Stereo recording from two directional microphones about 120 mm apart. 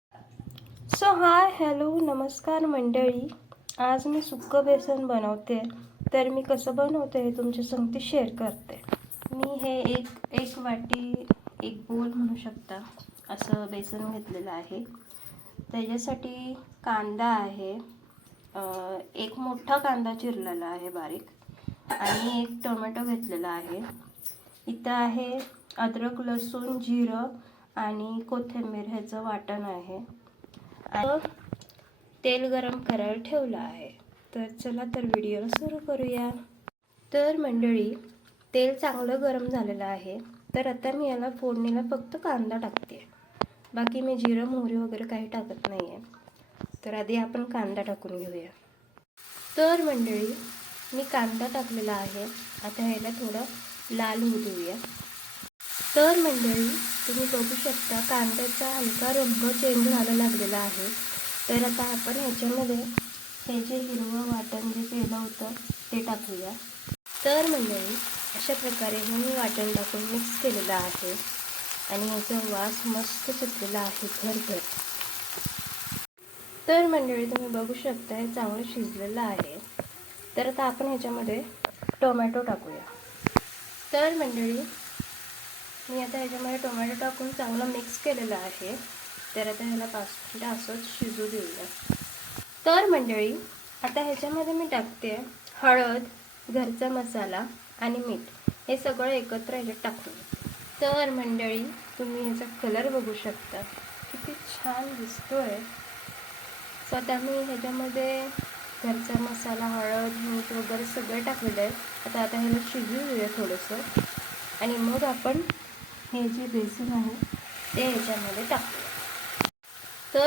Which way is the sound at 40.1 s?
10° left (ahead or behind).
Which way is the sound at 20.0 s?
Centre (ahead or behind).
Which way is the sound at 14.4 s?
15° left (ahead or behind).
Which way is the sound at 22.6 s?
Centre (ahead or behind).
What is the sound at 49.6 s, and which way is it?
Speech, centre (ahead or behind).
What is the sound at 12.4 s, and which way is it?
A woman's voice, 10° left (ahead or behind).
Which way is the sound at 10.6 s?
10° left (ahead or behind).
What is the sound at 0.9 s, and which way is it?
Speech, 10° left (ahead or behind).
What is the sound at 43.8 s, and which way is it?
Speech, 5° left (ahead or behind).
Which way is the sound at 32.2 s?
5° left (ahead or behind).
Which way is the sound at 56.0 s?
5° left (ahead or behind).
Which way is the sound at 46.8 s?
10° left (ahead or behind).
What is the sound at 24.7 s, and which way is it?
A woman's voice, 10° left (ahead or behind).